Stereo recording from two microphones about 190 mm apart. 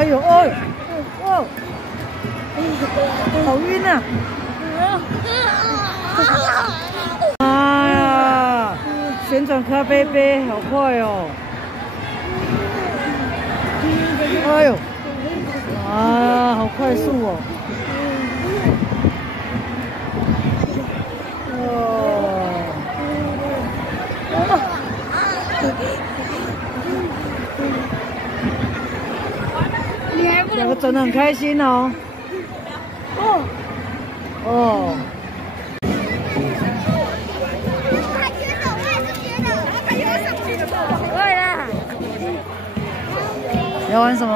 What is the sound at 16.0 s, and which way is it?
Speech, 5° right (ahead or behind).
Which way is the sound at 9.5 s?
5° right (ahead or behind).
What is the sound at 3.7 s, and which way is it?
Speech, 10° right (ahead or behind).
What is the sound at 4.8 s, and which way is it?
Speech, 30° right (ahead or behind).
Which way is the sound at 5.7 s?
15° right (ahead or behind).